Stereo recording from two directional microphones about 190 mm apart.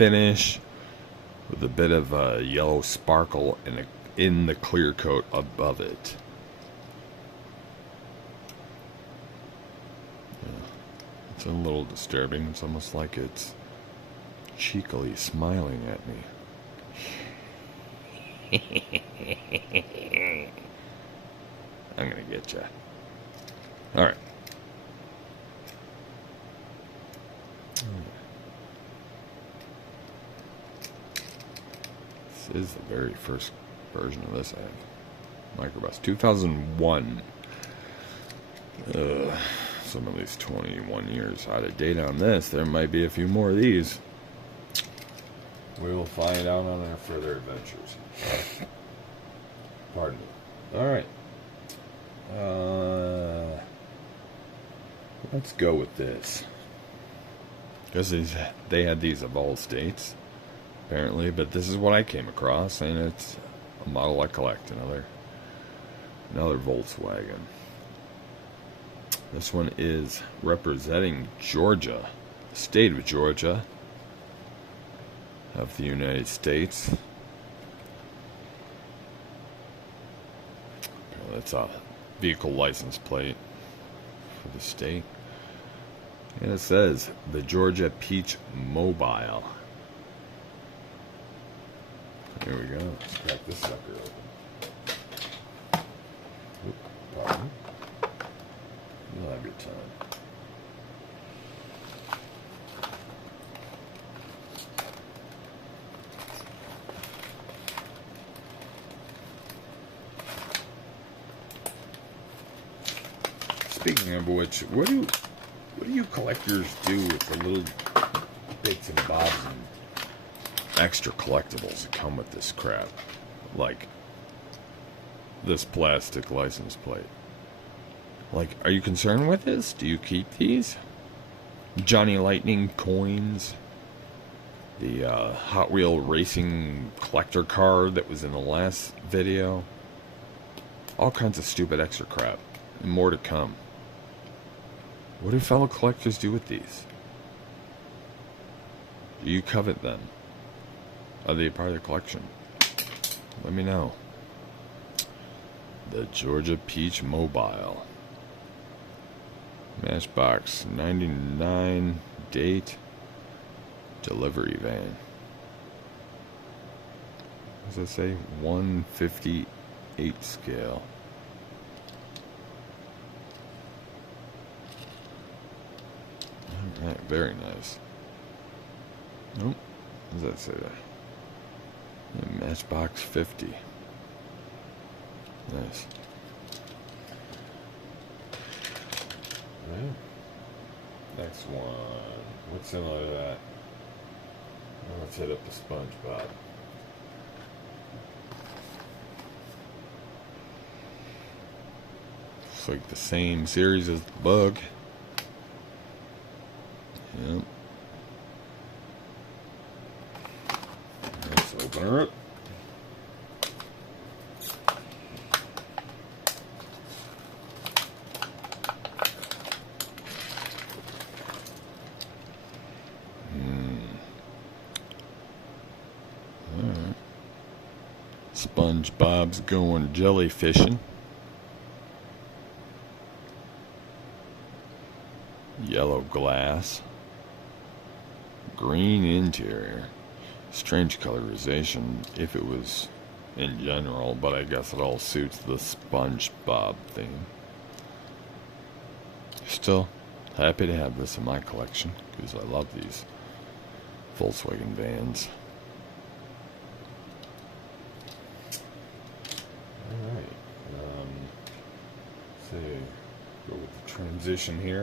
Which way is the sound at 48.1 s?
50° right (ahead or behind).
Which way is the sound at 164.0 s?
45° right (ahead or behind).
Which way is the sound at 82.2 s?
45° right (ahead or behind).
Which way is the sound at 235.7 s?
40° right (ahead or behind).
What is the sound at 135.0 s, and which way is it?
Speech, 50° right (ahead or behind).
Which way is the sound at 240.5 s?
45° right (ahead or behind).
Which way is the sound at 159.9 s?
45° right (ahead or behind).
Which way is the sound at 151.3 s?
50° right (ahead or behind).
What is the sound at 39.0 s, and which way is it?
Speech, 50° right (ahead or behind).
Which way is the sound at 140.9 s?
45° right (ahead or behind).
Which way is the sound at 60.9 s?
50° right (ahead or behind).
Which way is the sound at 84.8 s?
50° right (ahead or behind).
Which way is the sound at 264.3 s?
55° right (ahead or behind).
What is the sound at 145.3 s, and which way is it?
Speech, 50° right (ahead or behind).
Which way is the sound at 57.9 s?
45° right (ahead or behind).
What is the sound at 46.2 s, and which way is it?
Speech, 45° right (ahead or behind).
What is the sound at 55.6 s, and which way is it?
Speech, 50° right (ahead or behind).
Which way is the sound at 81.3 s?
45° right (ahead or behind).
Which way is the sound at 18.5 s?
50° right (ahead or behind).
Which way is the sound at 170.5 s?
55° right (ahead or behind).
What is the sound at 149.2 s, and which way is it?
Speech, 50° right (ahead or behind).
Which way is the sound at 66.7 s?
65° right (ahead or behind).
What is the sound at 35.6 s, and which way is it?
Speech, 50° right (ahead or behind).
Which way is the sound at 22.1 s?
50° right (ahead or behind).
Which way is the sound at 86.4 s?
55° right (ahead or behind).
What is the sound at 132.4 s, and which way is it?
Speech, 50° right (ahead or behind).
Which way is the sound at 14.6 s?
45° right (ahead or behind).